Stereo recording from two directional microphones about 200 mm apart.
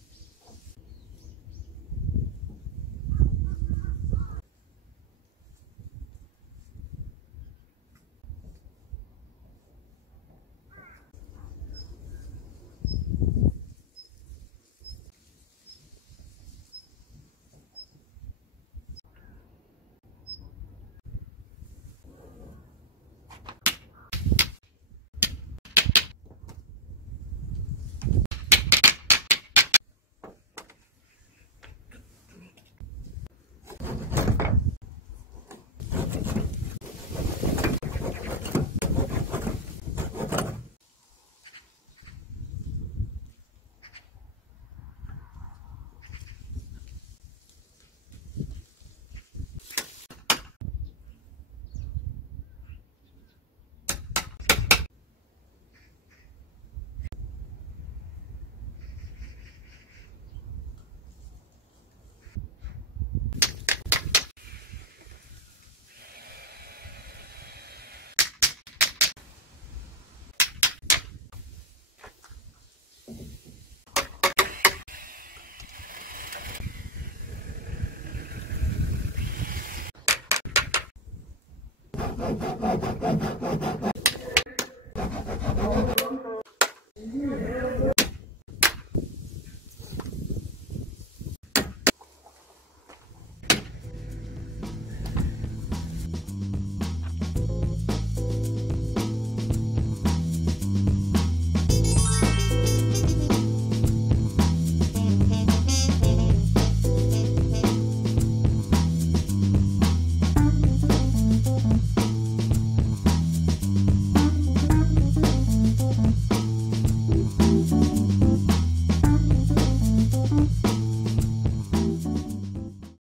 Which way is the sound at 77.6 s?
45° right (ahead or behind).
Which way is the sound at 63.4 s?
10° right (ahead or behind).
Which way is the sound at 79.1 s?
45° right (ahead or behind).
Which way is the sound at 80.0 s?
15° right (ahead or behind).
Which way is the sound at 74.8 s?
45° right (ahead or behind).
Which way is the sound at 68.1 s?
10° right (ahead or behind).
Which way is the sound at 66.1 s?
50° right (ahead or behind).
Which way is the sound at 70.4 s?
10° right (ahead or behind).